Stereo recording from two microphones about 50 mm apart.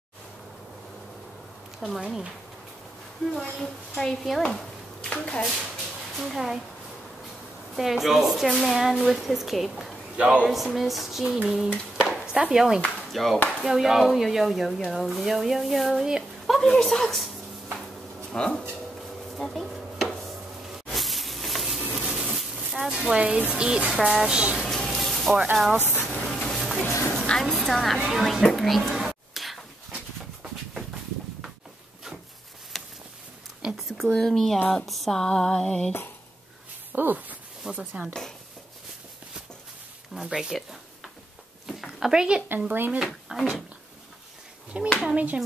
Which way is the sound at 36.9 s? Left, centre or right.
Right.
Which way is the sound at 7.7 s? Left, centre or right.
Centre.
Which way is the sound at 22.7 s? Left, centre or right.
Centre.